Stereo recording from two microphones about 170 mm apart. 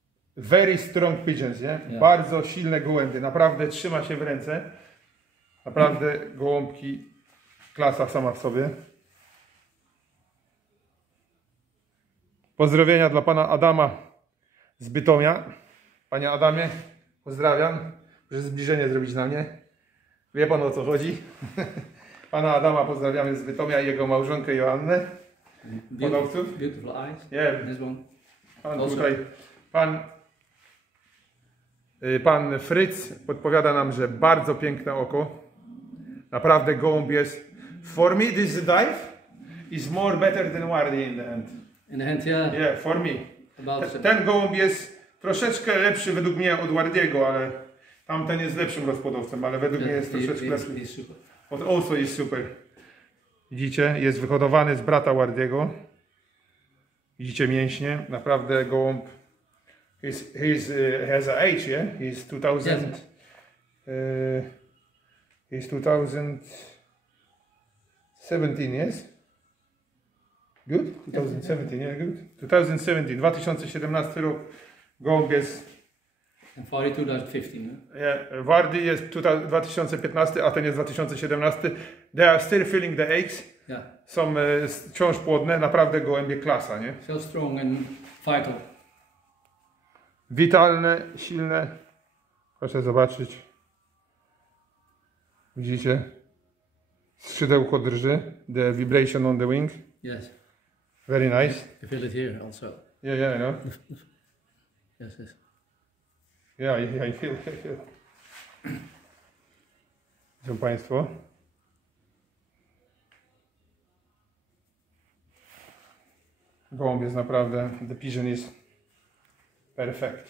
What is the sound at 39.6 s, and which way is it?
A man's voice, centre (ahead or behind).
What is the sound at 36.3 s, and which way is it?
A man's voice, 15° left (ahead or behind).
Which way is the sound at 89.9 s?
20° right (ahead or behind).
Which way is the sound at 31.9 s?
5° left (ahead or behind).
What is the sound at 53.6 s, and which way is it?
A man's voice, centre (ahead or behind).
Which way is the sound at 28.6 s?
5° left (ahead or behind).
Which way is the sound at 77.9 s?
5° right (ahead or behind).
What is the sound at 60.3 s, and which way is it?
Speech, 20° left (ahead or behind).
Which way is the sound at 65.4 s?
10° left (ahead or behind).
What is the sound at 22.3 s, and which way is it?
A man's voice, centre (ahead or behind).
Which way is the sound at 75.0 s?
5° right (ahead or behind).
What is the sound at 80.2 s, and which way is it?
A man's voice, centre (ahead or behind).